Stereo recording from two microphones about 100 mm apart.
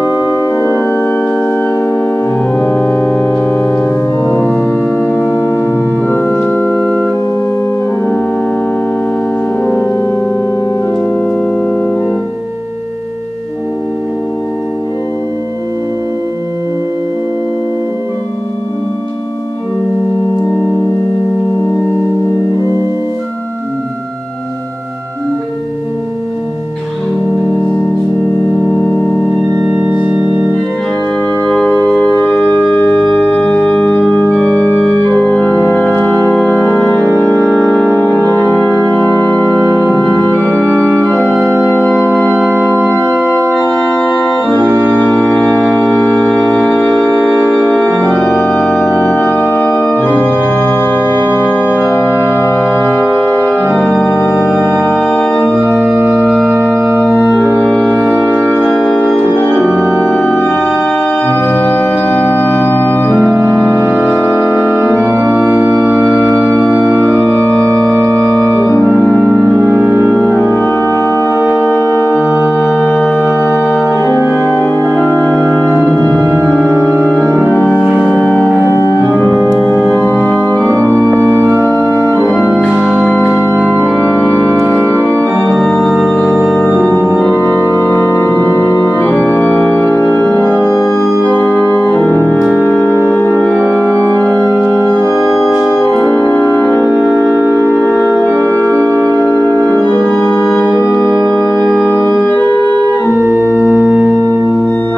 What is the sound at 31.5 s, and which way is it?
Music, 5° left (ahead or behind).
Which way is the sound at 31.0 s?
10° left (ahead or behind).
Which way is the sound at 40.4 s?
10° left (ahead or behind).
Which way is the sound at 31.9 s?
5° left (ahead or behind).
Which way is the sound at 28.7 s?
15° left (ahead or behind).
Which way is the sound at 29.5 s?
10° right (ahead or behind).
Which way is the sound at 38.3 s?
15° left (ahead or behind).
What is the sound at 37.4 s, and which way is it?
Organ, centre (ahead or behind).